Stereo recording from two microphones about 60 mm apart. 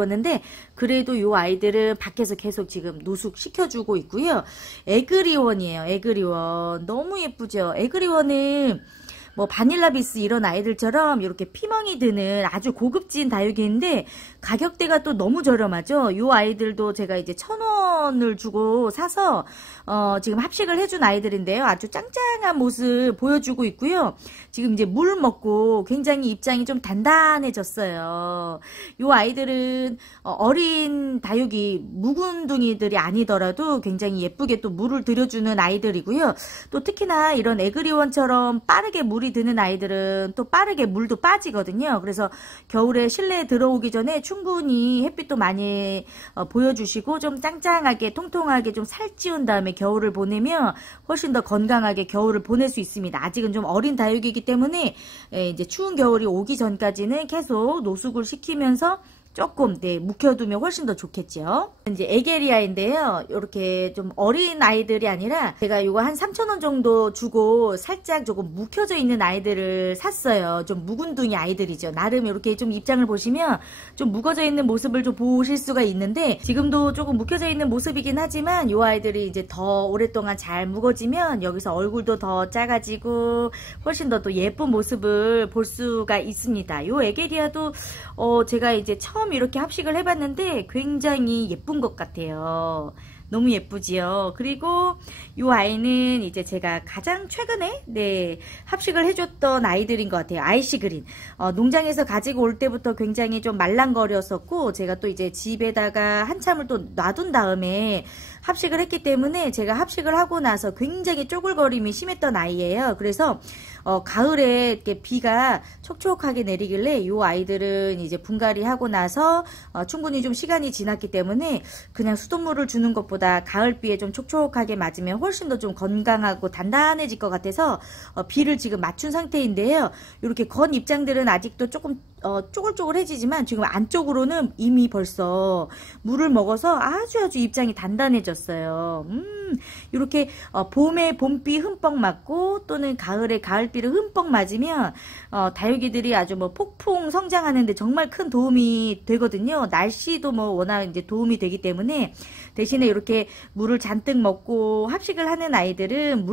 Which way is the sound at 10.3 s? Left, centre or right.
Right.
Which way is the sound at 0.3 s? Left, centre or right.
Right.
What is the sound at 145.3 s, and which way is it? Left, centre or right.
Speech, right.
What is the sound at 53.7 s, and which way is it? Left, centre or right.
A woman's voice, right.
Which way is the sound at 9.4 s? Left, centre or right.
Right.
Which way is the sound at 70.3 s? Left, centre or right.
Right.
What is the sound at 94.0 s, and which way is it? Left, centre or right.
A woman's voice, right.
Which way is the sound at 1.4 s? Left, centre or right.
Right.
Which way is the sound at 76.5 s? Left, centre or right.
Right.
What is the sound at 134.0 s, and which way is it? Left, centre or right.
Speech, right.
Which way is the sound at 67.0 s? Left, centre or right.
Right.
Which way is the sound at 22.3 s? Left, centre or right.
Right.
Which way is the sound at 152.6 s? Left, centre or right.
Right.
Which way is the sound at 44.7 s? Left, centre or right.
Right.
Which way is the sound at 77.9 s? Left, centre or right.
Right.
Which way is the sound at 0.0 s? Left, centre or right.
Right.